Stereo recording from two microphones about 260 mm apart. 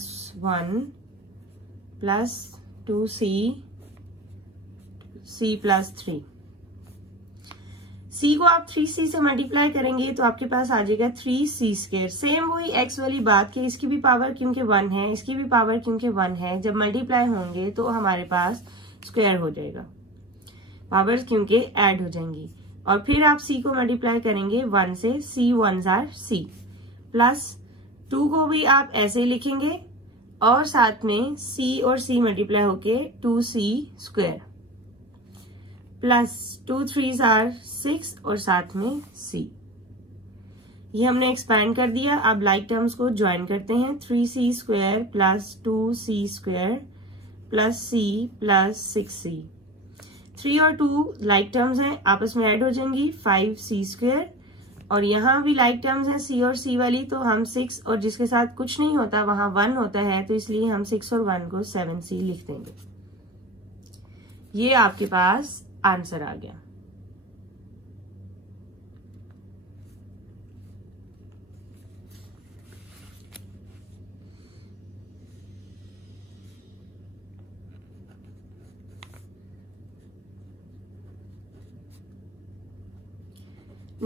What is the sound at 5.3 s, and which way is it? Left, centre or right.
A woman's voice, centre.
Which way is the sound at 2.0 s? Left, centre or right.
Centre.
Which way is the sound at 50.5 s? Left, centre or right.
Centre.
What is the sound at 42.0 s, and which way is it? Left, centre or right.
A woman's voice, centre.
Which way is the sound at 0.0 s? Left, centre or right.
Right.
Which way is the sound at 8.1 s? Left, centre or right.
Centre.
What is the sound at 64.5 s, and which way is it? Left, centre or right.
A woman's voice, centre.